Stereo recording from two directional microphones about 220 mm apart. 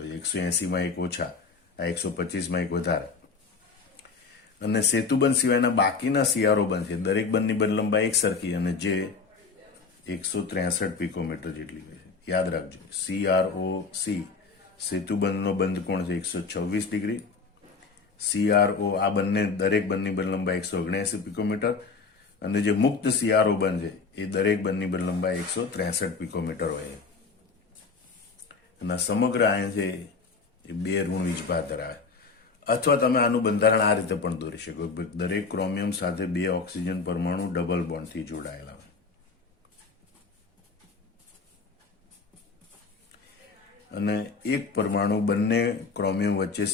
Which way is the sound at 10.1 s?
50° left (ahead or behind).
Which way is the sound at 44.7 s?
50° left (ahead or behind).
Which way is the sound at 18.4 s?
45° left (ahead or behind).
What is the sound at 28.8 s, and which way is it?
A man's voice, 50° left (ahead or behind).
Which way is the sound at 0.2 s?
45° left (ahead or behind).